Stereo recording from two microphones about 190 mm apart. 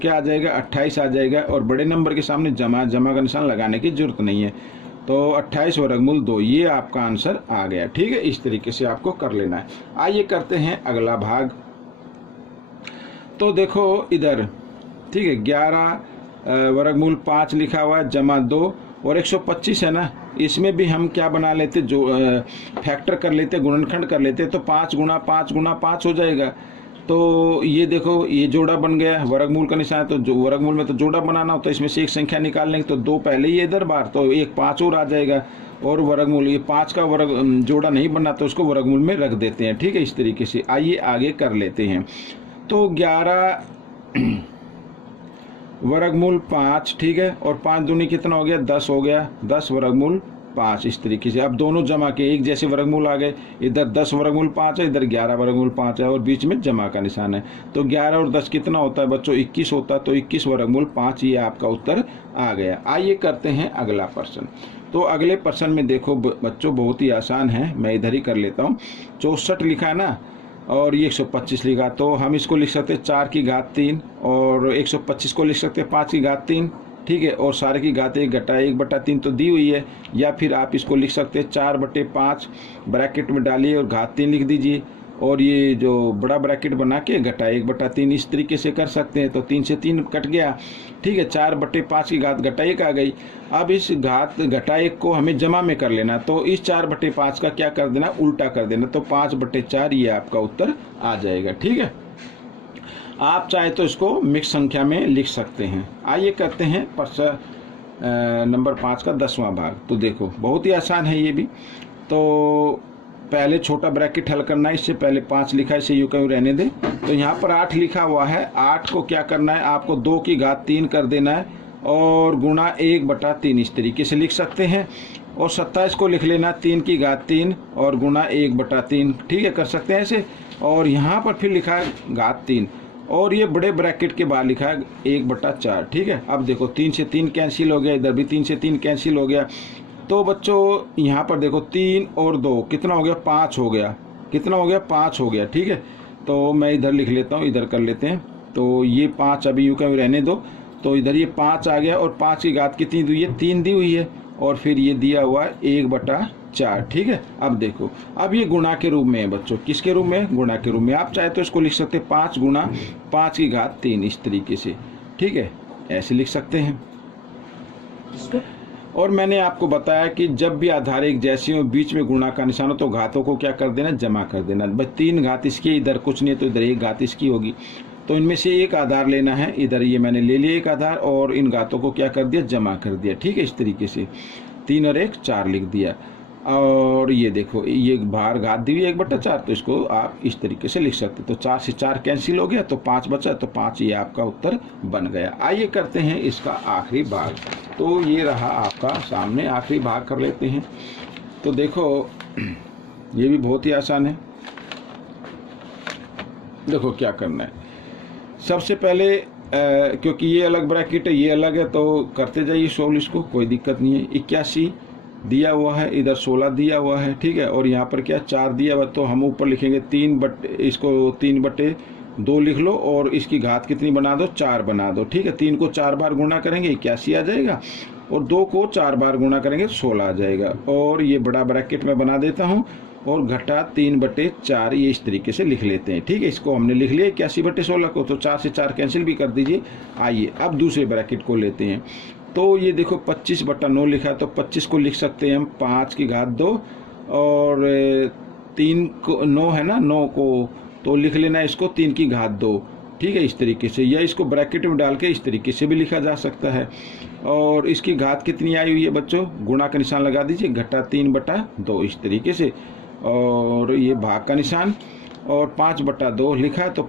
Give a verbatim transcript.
क्या आ जाएगा, अट्ठाईस आ जाएगा। और बड़े नंबर के सामने जमा जमा का निशान लगाने की जरूरत नहीं है, तो अट्ठाईस वर्गमूल दो, ये आपका आंसर आ गया। ठीक है, इस तरीके से आपको कर लेना है। आइए करते हैं अगला भाग। तो देखो इधर, ठीक है, ग्यारह वर्गमूल पाँच लिखा हुआ है जमा दो, और एक सौ पच्चीस है ना, इसमें भी हम क्या बना लेते, जो फैक्टर कर लेते, गुणनखंड कर लेते, तो पाँच गुना पाँच गुना पाँच हो जाएगा। तो ये देखो, ये जोड़ा बन गया, वर्गमूल का निशान है, तो जो वर्गमूल में तो जोड़ा बनाना होता है, इसमें से एक संख्या निकाल लेंगे, तो दो पहले ही इधर बार, तो एक पाँच और आ जाएगा। और वर्गमूल, ये पाँच का वर्ग जोड़ा नहीं बना तो उसको वर्गमूल में रख देते हैं। ठीक है, इस तरीके से आइए आगे कर लेते हैं। तो ग्यारह वर्गमूल पाँच, ठीक है, और पाँच दूनी कितना हो गया, दस हो गया, दस वर्गमूल पाँच। इस तरीके से अब दोनों जमा के एक जैसे वर्गमूल आ गए, इधर दस वर्गमूल पाँच है, इधर ग्यारह वर्गमूल पाँच है, और बीच में जमा का निशान है। तो ग्यारह और दस कितना होता है बच्चों, इक्कीस होता है, तो इक्कीस वर्गमूल पाँच, ये आपका उत्तर आ गया। आइए करते हैं अगला प्रश्न। तो अगले प्रश्न में देखो बच्चों, बहुत ही आसान है, मैं इधर ही कर लेता हूँ। चौसठ लिखा है ना, और ये एक सौ पच्चीस लिखा, तो हम इसको लिख सकते हैं चार की घात तीन, और एक सौ पच्चीस को लिख सकते हैं पाँच की घात तीन। ठीक है, और सारे की घात एक घटा एक बटा तीन तो दी हुई है, या फिर आप इसको लिख सकते हैं चार बटे पाँच ब्रैकेट में डालिए और घात तीन लिख दीजिए, और ये जो बड़ा ब्रैकेट बना के घटा एक बटा तीन, इस तरीके से कर सकते हैं। तो तीन से तीन कट गया। ठीक है, चार बटे पाँच की घात घटा एक आ गई। अब इस घात घटा एक को हमें जमा में कर लेना, तो इस चार बटे पाँच का क्या कर देना, उल्टा कर देना, तो पाँच बटे चार, ये आपका उत्तर आ जाएगा। ठीक है, आप चाहे तो इसको मिक्स संख्या में लिख सकते हैं। आइए करते हैं प्रश्न नंबर पाँच का दसवां भाग। तो देखो बहुत ही आसान है ये भी। तो पहले छोटा ब्रैकेट हल करना है, इससे पहले पाँच लिखा है, इसे यूँ क्यों रहने दें। तो यहाँ पर आठ लिखा हुआ है, आठ को क्या करना है, आपको दो की घात तीन कर देना है, और गुणा एक बटा तीन, इस तरीके से लिख सकते हैं। और सत्ताईस को लिख लेना तीन की घात तीन और गुणा एक बटा तीन। ठीक है, कर सकते हैं ऐसे। और यहाँ पर फिर लिखा है घात तीन, और ये बड़े ब्रैकेट के बाद लिखा है एक बटा चार। ठीक है, अब देखो तीन से तीन कैंसिल हो गया, इधर भी तीन से तीन कैंसिल हो गया। तो बच्चों यहाँ पर देखो तीन और दो कितना हो गया, पाँच हो गया, कितना हो गया, पाँच हो गया। ठीक है, तो मैं इधर लिख लेता हूँ, इधर कर लेते हैं। तो ये पाँच अभी यूँ कहीं रहने दो, तो इधर ये पाँच आ गया, और पाँच की घात कितनी दी हुई है, तीन दी हुई है, और फिर ये दिया हुआ है एक बटा चार। ठीक है, अब देखो, अब ये गुणा के रूप में है बच्चों, किसके रूप में, गुणा के रूप में। आप चाहे तो इसको लिख सकते हैं पाँच गुणा पाँच की घात तीन, इस तरीके से। ठीक है, ऐसे लिख सकते हैं। और मैंने आपको बताया कि जब भी आधार एक जैसी हो, बीच में गुणा का निशान हो, तो घातों को क्या कर देना, जमा कर देना। बस तीन घात इसकी, इधर कुछ नहीं है, तो इधर एक घात इसकी होगी, तो इनमें से एक आधार लेना है। इधर ये मैंने ले लिया एक आधार, और इन घातों को क्या कर दिया, जमा कर दिया। ठीक है, इस तरीके से तीन और एक चार लिख दिया। और ये देखो, ये बाहर घात दी हुई एक बटा चार, तो इसको आप इस तरीके से लिख सकते। तो चार से चार कैंसिल हो गया, तो पाँच बचा, तो पाँच ये आपका उत्तर बन गया। आइए करते हैं इसका आखिरी भाग। तो ये रहा आपका सामने, आखिरी भाग कर लेते हैं। तो देखो ये भी बहुत ही आसान है। देखो क्या करना है, सबसे पहले आ, क्योंकि ये अलग ब्रैकेट है, ये अलग है, तो करते जाइए सोल्व इसको, कोई दिक्कत नहीं है। इक्यासी दिया हुआ है, इधर सोलह दिया हुआ है। ठीक है, और यहाँ पर क्या चार दिया हुआ, तो हम ऊपर लिखेंगे तीन बटे, इसको तीन बटे दो लिख लो, और इसकी घात कितनी बना दो, चार बना दो। ठीक है, तीन को चार बार गुणा करेंगे इक्यासी आ जाएगा, और दो को चार बार गुणा करेंगे सोलह आ जाएगा। और ये बड़ा ब्रैकेट में बना देता हूँ, और घटा तीन बटे चार, ये इस तरीके से लिख लेते हैं। ठीक है, इसको हमने लिख लिया इक्यासी बटे सोलह को, तो चार से चार कैंसिल भी कर दीजिए। आइए अब दूसरे ब्रैकेट को लेते हैं। तो ये देखो पच्चीस बटा नौ लिखा है, तो पच्चीस को लिख सकते हैं हम पाँच की घात दो, और तीन को नौ है ना, नौ को तो लिख लेना इसको तीन की घात दो। ठीक है, इस तरीके से, या इसको ब्रैकेट में डाल के इस तरीके से भी लिखा जा सकता है। और इसकी घात कितनी आई हुई है बच्चों, गुणा का निशान लगा दीजिए, घटा तीन बटा दो, इस तरीके से, और ये भाग का निशान, और पाँच बटा दो लिखा है, तो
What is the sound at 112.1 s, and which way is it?
Speech, 45° right (ahead or behind).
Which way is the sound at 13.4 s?
45° right (ahead or behind).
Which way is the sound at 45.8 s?
45° right (ahead or behind).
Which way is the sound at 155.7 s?
45° right (ahead or behind).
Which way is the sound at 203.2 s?
50° right (ahead or behind).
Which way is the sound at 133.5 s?
45° right (ahead or behind).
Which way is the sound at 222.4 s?
45° right (ahead or behind).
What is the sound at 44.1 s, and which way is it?
Throat clearing, 45° right (ahead or behind).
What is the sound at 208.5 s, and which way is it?
Speech, 45° right (ahead or behind).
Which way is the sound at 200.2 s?
35° right (ahead or behind).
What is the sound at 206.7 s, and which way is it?
Speech, 30° right (ahead or behind).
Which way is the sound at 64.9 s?
40° right (ahead or behind).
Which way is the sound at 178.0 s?
40° right (ahead or behind).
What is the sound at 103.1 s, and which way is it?
A man's voice, 35° right (ahead or behind).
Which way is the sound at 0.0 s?
45° right (ahead or behind).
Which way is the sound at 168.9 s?
40° right (ahead or behind).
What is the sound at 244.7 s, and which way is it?
Speech, 45° right (ahead or behind).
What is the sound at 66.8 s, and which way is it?
Speech, 45° right (ahead or behind).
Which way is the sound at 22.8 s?
40° right (ahead or behind).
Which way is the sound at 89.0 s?
40° right (ahead or behind).